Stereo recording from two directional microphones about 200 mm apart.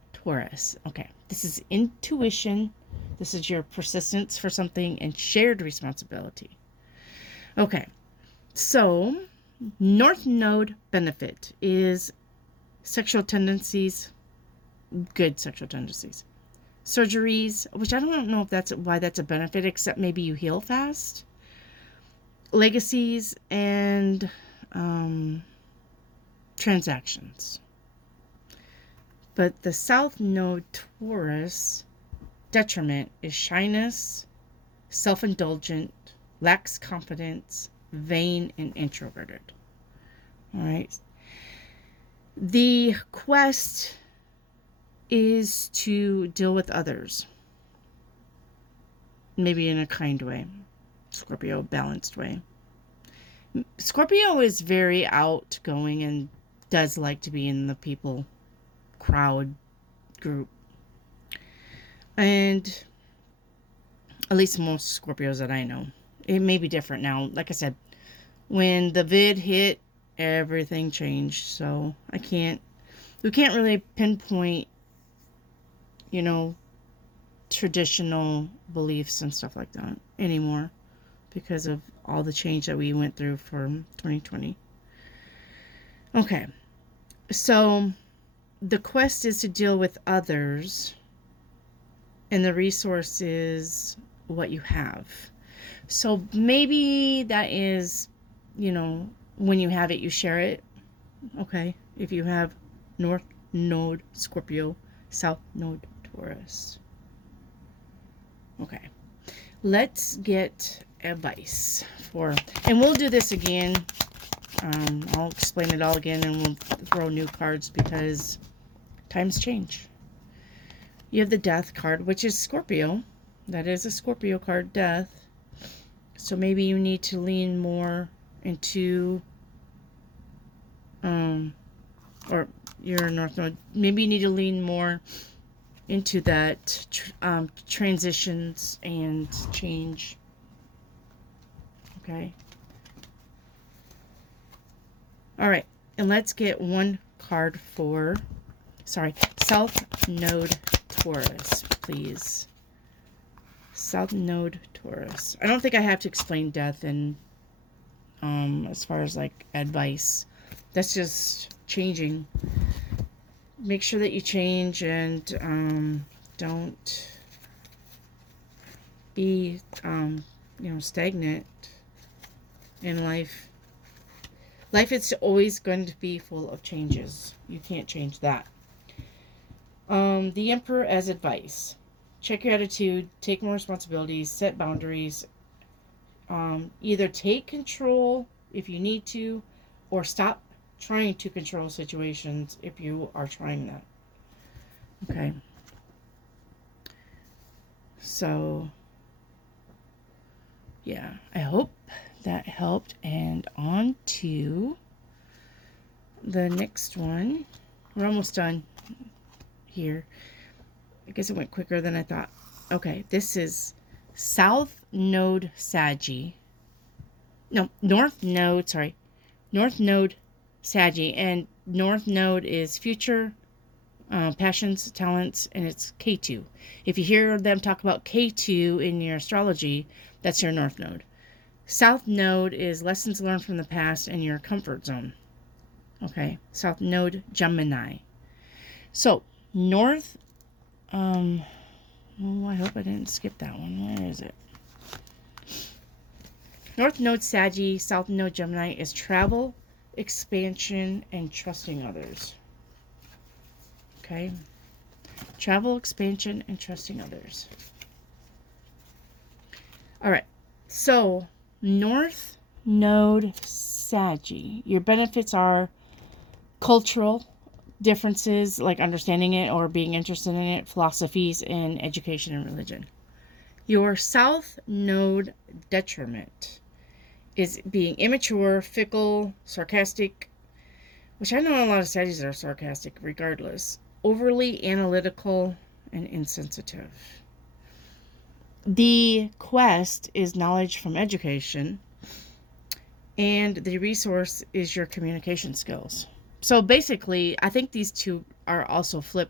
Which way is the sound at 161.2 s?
50° left (ahead or behind).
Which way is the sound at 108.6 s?
50° left (ahead or behind).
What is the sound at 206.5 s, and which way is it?
Speech, 50° left (ahead or behind).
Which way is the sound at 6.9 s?
50° left (ahead or behind).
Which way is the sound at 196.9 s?
50° left (ahead or behind).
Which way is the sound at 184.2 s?
55° left (ahead or behind).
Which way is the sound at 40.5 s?
50° left (ahead or behind).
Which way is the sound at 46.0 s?
50° left (ahead or behind).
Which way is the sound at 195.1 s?
50° left (ahead or behind).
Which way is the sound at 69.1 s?
45° left (ahead or behind).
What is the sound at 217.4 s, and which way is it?
A woman's voice, 45° left (ahead or behind).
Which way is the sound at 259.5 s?
45° left (ahead or behind).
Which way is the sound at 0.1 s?
45° left (ahead or behind).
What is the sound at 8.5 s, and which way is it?
Speech, 50° left (ahead or behind).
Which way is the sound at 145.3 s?
50° left (ahead or behind).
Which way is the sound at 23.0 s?
50° left (ahead or behind).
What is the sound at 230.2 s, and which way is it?
Speech, 45° left (ahead or behind).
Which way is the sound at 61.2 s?
50° left (ahead or behind).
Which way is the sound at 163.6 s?
55° left (ahead or behind).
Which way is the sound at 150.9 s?
35° left (ahead or behind).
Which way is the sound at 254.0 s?
50° left (ahead or behind).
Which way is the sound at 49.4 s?
50° left (ahead or behind).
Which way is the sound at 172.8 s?
55° left (ahead or behind).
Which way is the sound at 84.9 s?
55° left (ahead or behind).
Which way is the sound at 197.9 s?
50° left (ahead or behind).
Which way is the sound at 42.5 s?
50° left (ahead or behind).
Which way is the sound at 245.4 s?
40° left (ahead or behind).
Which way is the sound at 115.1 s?
40° left (ahead or behind).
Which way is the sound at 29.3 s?
50° left (ahead or behind).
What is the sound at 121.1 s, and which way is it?
Speech, 45° left (ahead or behind).